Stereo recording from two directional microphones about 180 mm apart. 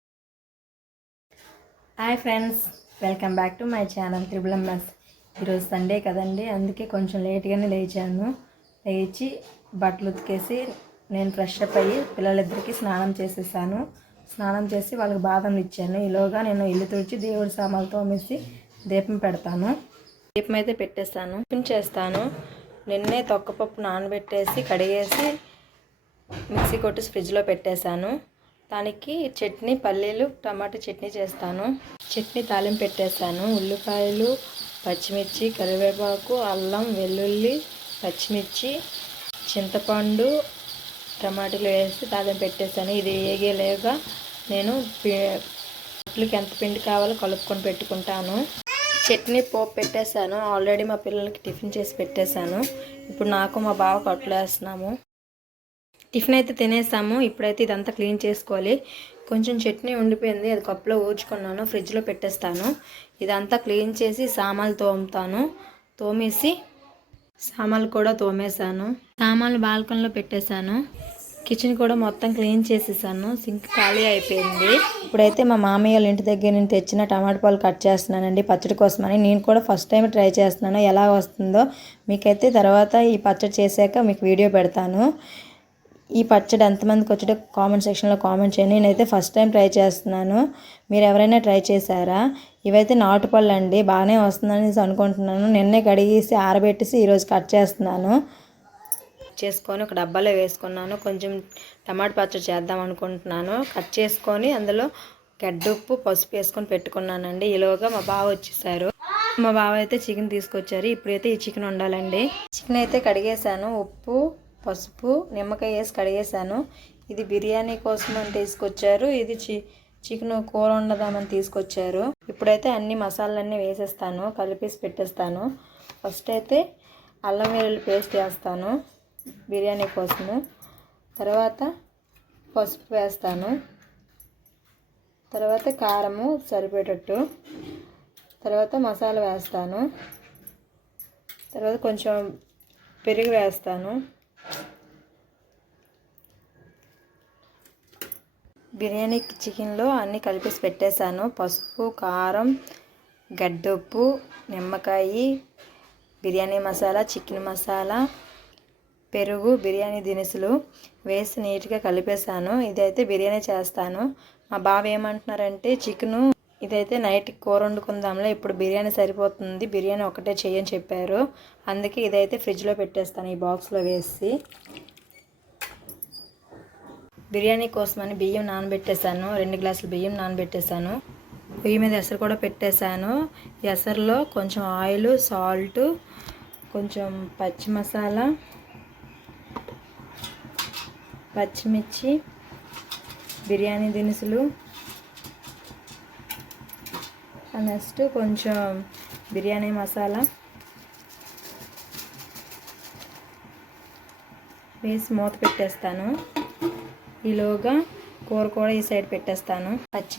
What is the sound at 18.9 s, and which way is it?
A woman's voice, centre (ahead or behind).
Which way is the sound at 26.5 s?
Centre (ahead or behind).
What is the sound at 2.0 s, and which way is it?
A woman's voice, 5° left (ahead or behind).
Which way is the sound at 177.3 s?
Centre (ahead or behind).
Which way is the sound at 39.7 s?
5° left (ahead or behind).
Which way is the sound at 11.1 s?
5° left (ahead or behind).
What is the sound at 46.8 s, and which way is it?
A woman's voice, centre (ahead or behind).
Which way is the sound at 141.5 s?
15° right (ahead or behind).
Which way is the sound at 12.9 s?
5° left (ahead or behind).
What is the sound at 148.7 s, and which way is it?
Speech, centre (ahead or behind).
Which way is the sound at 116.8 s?
Centre (ahead or behind).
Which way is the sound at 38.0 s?
5° left (ahead or behind).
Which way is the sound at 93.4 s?
Centre (ahead or behind).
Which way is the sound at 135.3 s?
15° right (ahead or behind).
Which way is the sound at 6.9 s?
Centre (ahead or behind).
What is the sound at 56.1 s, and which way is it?
A woman's voice, 5° right (ahead or behind).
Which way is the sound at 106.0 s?
Centre (ahead or behind).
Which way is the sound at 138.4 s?
20° right (ahead or behind).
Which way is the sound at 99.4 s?
Centre (ahead or behind).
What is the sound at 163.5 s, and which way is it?
A woman's voice, centre (ahead or behind).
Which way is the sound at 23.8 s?
Centre (ahead or behind).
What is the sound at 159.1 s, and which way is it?
Speech, centre (ahead or behind).